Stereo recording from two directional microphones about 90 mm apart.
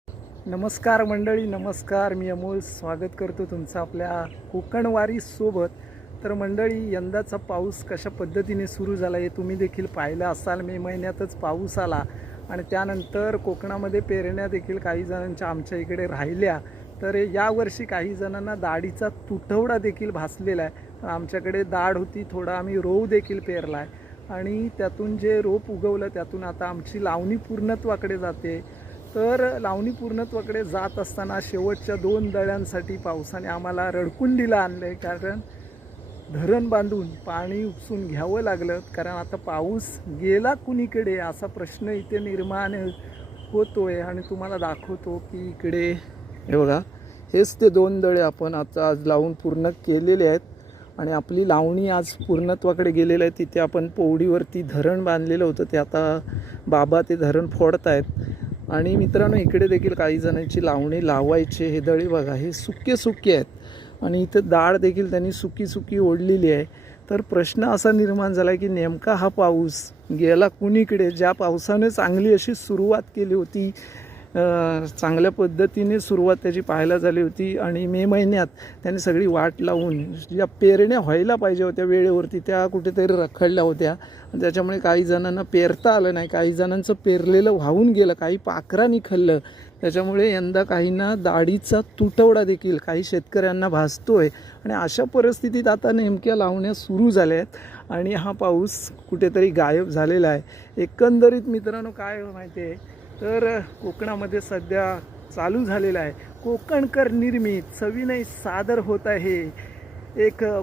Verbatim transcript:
नमस्कार मंडळी, नमस्कार. मी अमोल स्वागत करतो तुमचं आपल्या कोकणवारी सोबत. तर मंडळी, यंदाचा पाऊस कशा पद्धतीने सुरू झाला हे तुम्ही देखील पाहिलं असाल. मे महिन्यातच पाऊस आला आणि त्यानंतर कोकणामध्ये पेरण्या देखील काही जणांच्या आमच्या इकडे राहिल्या. तर यावर्षी काही जणांना दाढीचा तुटवडा देखील भासलेला आहे. आमच्याकडे दाढ होती, थोडा आम्ही रोव देखील पेरला आहे आणि त्यातून जे रोप उगवलं त्यातून आता आमची लावणी पूर्णत्वाकडे जाते. तर लावणी पूर्णत्वाकडे जात असताना शेवटच्या दोन दळ्यांसाठी पावसाने आम्हाला रडकुंडीला आणलं आहे, कारण धरण बांधून पाणी उपसून घ्यावं लागलं. कारण आता पाऊस गेला कुणीकडे असा प्रश्न इथे निर्माण होतो आहे. आणि तुम्हाला दाखवतो की इकडे हे बघा, हेच ते दोन दळे आपण आता आज लावून पूर्ण केलेले आहेत आणि आपली लावणी आज पूर्णत्वाकडे गेलेलं आहे. तिथे आपण पोवडीवरती धरण बांधलेलं होतं, ते आता बाबा ते धरण फोडत आहेत. आणि मित्रांनो, इकडे देखील काही जणांची लावणी लावायचे. हे दळे बघा, हे सुके सुके आहेत आणि इथं दाढ देखील त्यांनी सुकी सुकी ओढलेली आहे. तर प्रश्न असा निर्माण झाला की नेमका हा पाऊस गेला कुणीकडे? ज्या पावसाने चांगली अशी सुरुवात केली होती, चांगल्या पद्धतीने सुरुवात त्याची पाहायला झाली होती आणि मे महिन्यात त्यांनी सगळी वाट लावून ज्या पेरण्या व्हायला पाहिजे होत्या वेळेवरती त्या कुठेतरी रखडल्या होत्या. त्याच्यामुळे काही जणांना पेरता आलं नाही, काही जणांचं पेरलेलं वाहून गेलं, काही पाखरांनी खाल्लं. त्याच्यामुळे यंदा काहींना दाढीचा तुटवडा देखील काही शेतकऱ्यांना भासतो आहे. आणि अशा परिस्थितीत आता नेमक्या लावण्या सुरू झाल्या आहेत आणि हा पाऊस कुठेतरी गायब झालेला आहे. एकंदरीत मित्रांनो, काय माहिती आहे, तर कोकणामध्ये सध्या चालू झालेला आहे कोकणकर निर्मित सविनय सादर होत आहे एक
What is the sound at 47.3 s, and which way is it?
Speech, 45° left (ahead or behind).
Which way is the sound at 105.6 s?
25° left (ahead or behind).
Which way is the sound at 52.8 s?
30° left (ahead or behind).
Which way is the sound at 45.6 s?
10° right (ahead or behind).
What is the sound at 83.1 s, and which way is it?
Speech, 55° left (ahead or behind).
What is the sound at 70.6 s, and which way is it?
Speech, 30° left (ahead or behind).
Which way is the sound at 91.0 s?
55° left (ahead or behind).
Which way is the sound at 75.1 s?
20° left (ahead or behind).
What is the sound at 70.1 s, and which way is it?
Speech, 5° left (ahead or behind).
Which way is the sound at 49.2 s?
60° left (ahead or behind).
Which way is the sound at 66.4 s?
35° left (ahead or behind).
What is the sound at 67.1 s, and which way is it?
Speech, 25° left (ahead or behind).